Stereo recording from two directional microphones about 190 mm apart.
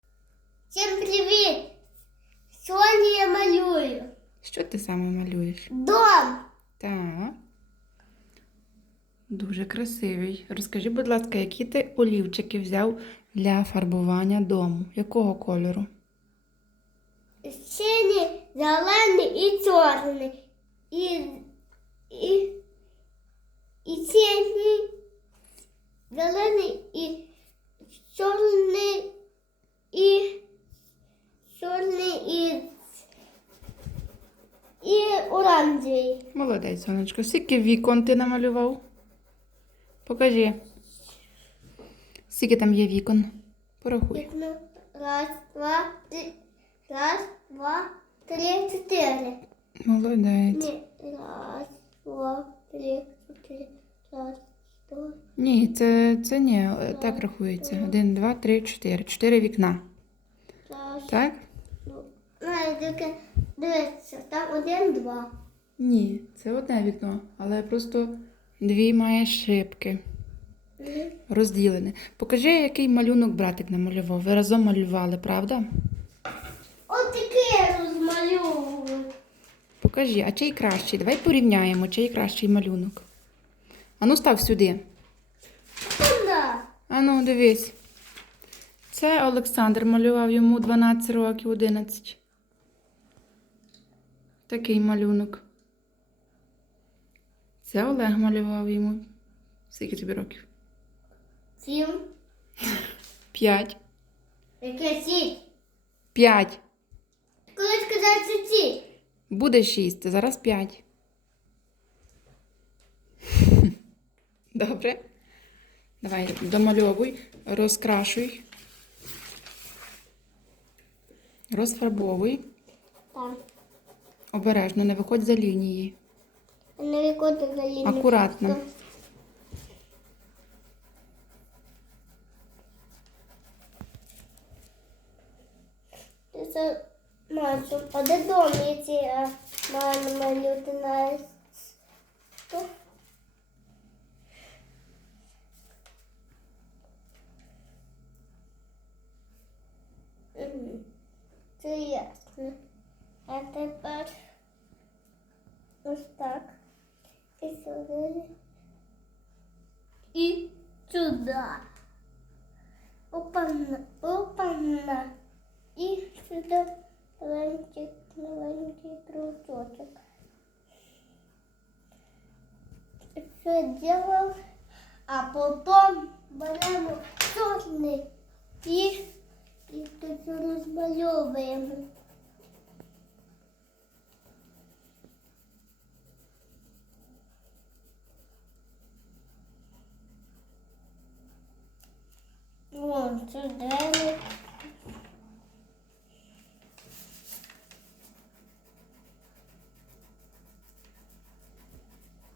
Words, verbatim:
Всім привіт! Сьогодні я малюю. Що ти саме малюєш? Дом. Так. Дуже красивий. Розкажи, будь ласка, які ти олівчики взяв для фарбування дому? Якого кольору? Синій, зелений і чорний. І, і, і синій, зелений і чорний, і чорний і, і оранжевий. Молодець, сонечко. Скільки вікон ти намалював? Покажи. Скільки там є вікон? Порахуй. Раз, два, три. Раз, два, три, чотири. Молодець. Ні, раз, два, три, чотири. Раз, два. Ні, це, це ні, раз, так рахується. Два. Один, два, три, чотири. Чотири вікна. Раз. Так? Дивіться, там один, два. Ні, це одне вікно, але просто дві має шибки. Mm-hmm. Розділене. Покажи, який малюнок братик намалював. Ви разом малювали, правда? Ось такий розмальовували. Покажи, а чий кращий? Давай порівняємо, чий кращий малюнок. Ану, став сюди. Куда? Ану, дивись. Це Олександр малював, йому дванадцять років, одинадцять. Такий малюнок. Це Олег малював йому. Скільки тобі років? Сім. П'ять. Яке сім? П'ять. Коли сказати сім? Буде шість, зараз п'ять. Добре? Давай, домальовуй, розкрашуй. Розфарбовуй. Так. Обережно, не виходь за лінії. Не виходь за лінії. Акуратно. Це мачу. А де дом ці маю малювати на що? Це ясно. А тепер ось так. І сюди. І сюди. Опана, опана. І сюди маленький, маленький кружочок. Все делав, а потім беремо чорний і, і тут розмальовуємо. О, сюди.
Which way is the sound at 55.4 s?
65° left (ahead or behind).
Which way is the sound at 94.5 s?
20° left (ahead or behind).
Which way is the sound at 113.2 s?
55° left (ahead or behind).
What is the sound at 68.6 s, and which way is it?
A woman's voice, 50° left (ahead or behind).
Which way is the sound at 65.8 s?
65° left (ahead or behind).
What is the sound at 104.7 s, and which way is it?
A child's voice, 10° right (ahead or behind).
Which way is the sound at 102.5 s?
35° left (ahead or behind).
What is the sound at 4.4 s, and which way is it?
Speech, 55° left (ahead or behind).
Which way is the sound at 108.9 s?
45° left (ahead or behind).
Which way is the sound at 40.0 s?
40° left (ahead or behind).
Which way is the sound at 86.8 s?
55° left (ahead or behind).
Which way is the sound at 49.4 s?
60° left (ahead or behind).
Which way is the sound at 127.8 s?
50° left (ahead or behind).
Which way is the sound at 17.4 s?
Centre (ahead or behind).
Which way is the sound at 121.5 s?
55° left (ahead or behind).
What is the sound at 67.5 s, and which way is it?
Speech, 65° left (ahead or behind).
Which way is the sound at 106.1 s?
55° left (ahead or behind).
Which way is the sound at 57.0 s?
55° left (ahead or behind).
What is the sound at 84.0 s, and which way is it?
Speech, 55° left (ahead or behind).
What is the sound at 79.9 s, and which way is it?
A woman's voice, 50° left (ahead or behind).